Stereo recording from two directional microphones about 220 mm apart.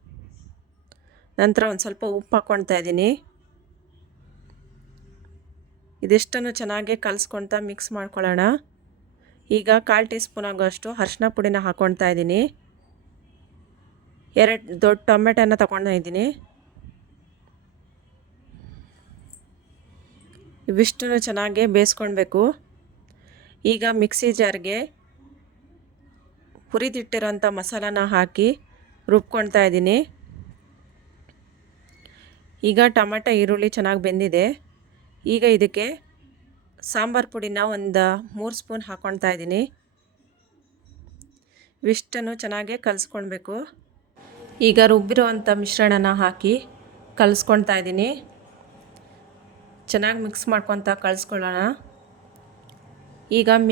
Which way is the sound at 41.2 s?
45° right (ahead or behind).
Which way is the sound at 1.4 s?
45° right (ahead or behind).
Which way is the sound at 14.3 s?
45° right (ahead or behind).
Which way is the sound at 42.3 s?
45° right (ahead or behind).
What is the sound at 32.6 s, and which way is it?
A woman's voice, 50° right (ahead or behind).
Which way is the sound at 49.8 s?
45° right (ahead or behind).